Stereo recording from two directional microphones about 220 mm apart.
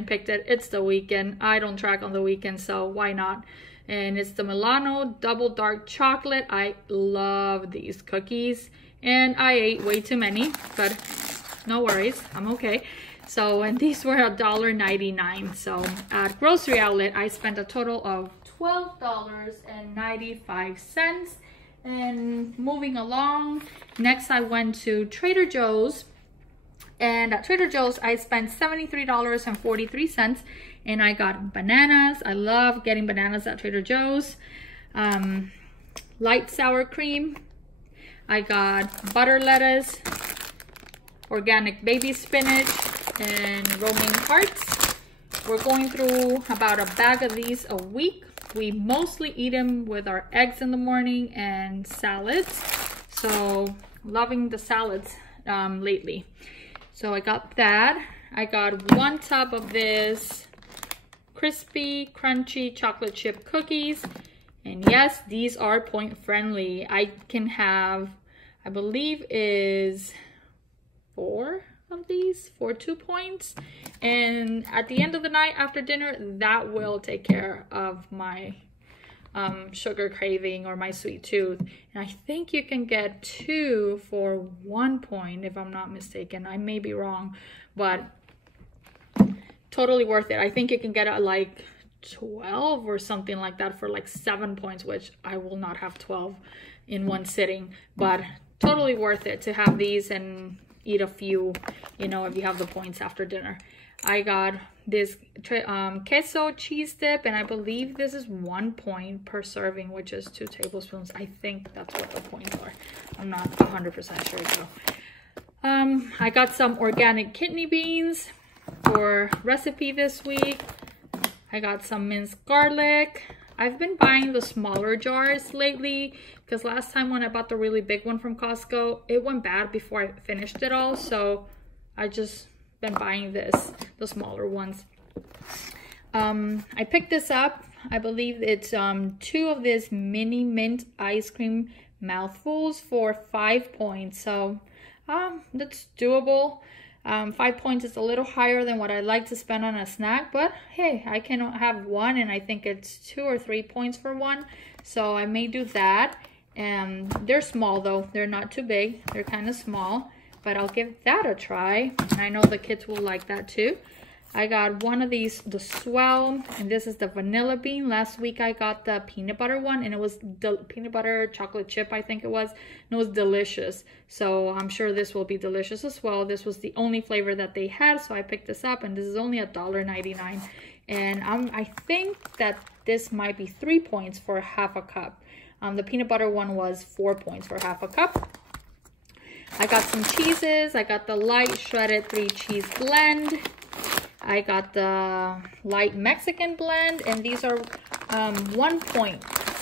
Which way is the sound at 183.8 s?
25° right (ahead or behind).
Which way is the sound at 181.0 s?
Centre (ahead or behind).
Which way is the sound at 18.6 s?
20° right (ahead or behind).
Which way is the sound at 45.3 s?
5° right (ahead or behind).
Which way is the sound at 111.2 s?
Centre (ahead or behind).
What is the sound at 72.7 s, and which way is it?
Speech, 5° right (ahead or behind).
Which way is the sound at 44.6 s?
10° left (ahead or behind).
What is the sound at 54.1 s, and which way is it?
Speech, centre (ahead or behind).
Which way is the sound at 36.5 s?
Centre (ahead or behind).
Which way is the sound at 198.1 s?
20° right (ahead or behind).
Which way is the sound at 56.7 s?
Centre (ahead or behind).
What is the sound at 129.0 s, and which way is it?
Speech, centre (ahead or behind).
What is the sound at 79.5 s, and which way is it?
Speech, centre (ahead or behind).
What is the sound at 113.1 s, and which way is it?
Chopping, 15° right (ahead or behind).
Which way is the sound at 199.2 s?
5° right (ahead or behind).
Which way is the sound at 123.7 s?
5° left (ahead or behind).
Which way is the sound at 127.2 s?
5° left (ahead or behind).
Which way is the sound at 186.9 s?
20° right (ahead or behind).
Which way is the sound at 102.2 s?
25° right (ahead or behind).